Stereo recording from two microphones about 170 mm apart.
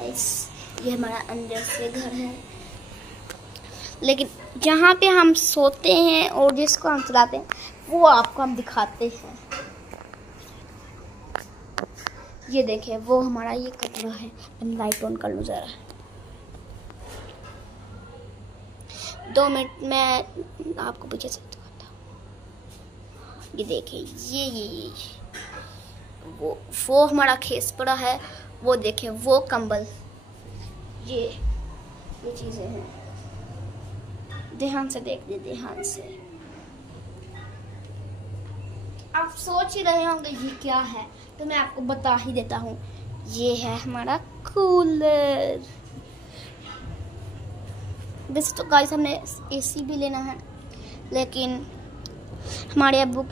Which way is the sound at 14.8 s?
15° right (ahead or behind).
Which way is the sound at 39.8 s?
20° right (ahead or behind).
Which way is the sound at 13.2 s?
5° left (ahead or behind).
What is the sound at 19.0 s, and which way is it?
A child's voice, 20° right (ahead or behind).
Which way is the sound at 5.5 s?
10° right (ahead or behind).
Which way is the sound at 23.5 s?
15° right (ahead or behind).